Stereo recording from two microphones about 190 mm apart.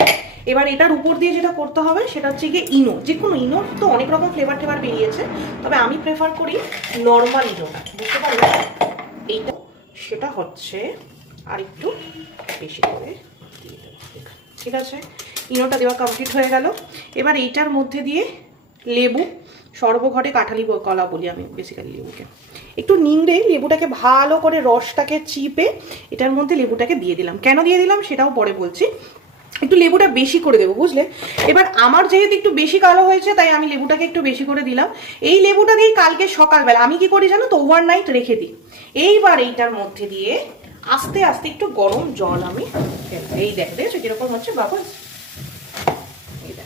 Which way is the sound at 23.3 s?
20° right (ahead or behind).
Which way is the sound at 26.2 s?
45° right (ahead or behind).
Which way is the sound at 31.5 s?
60° right (ahead or behind).